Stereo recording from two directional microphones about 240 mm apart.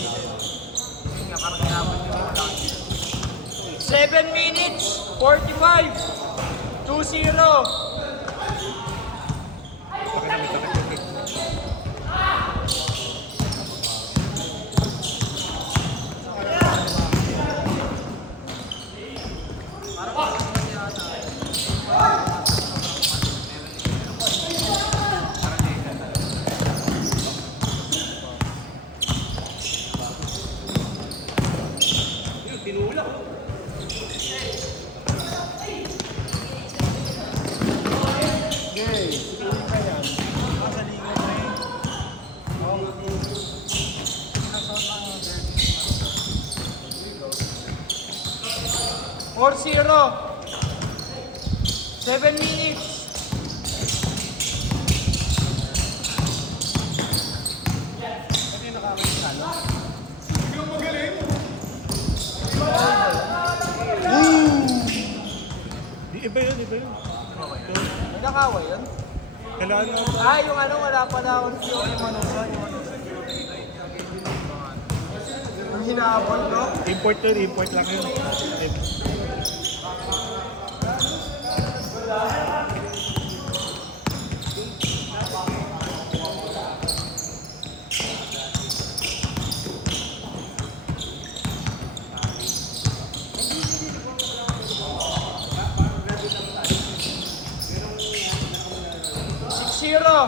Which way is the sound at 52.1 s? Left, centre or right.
Centre.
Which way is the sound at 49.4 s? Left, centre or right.
Centre.